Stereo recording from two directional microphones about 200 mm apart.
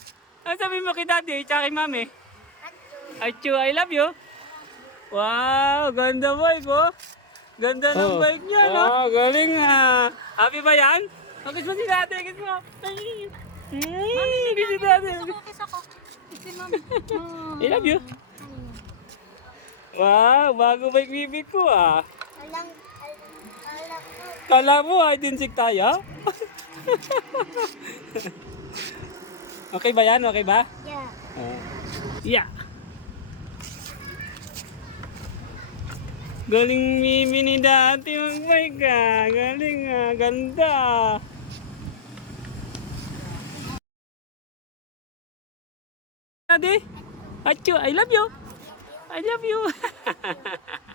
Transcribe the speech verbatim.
Ano sabihin mo kay daddy, tsaka kay mami? Achu, I love you. Wow, ganda bike oh. Ganda ng oh. bike niya, no? Oh, galing ah. Happy ba yan? Kiss mo si daddy, kiss mo. Mm, kiss si daddy. Kiss ako, kiss si mami. I love you. Wow, bago bike bibig ko ah. Alam, alam ko. Kala mo, identik tayo? Okay ba yan? Okay ba? Yeah. Uh, yeah. Galing Mimi ni dati mag-bike ah. Galing ah. Ganda. Daddy, Achu, I love you. I love you.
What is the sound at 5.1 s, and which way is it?
Speech, 5° left (ahead or behind).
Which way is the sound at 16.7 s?
30° left (ahead or behind).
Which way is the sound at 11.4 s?
20° left (ahead or behind).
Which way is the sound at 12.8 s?
60° right (ahead or behind).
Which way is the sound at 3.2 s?
5° left (ahead or behind).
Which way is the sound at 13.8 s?
5° left (ahead or behind).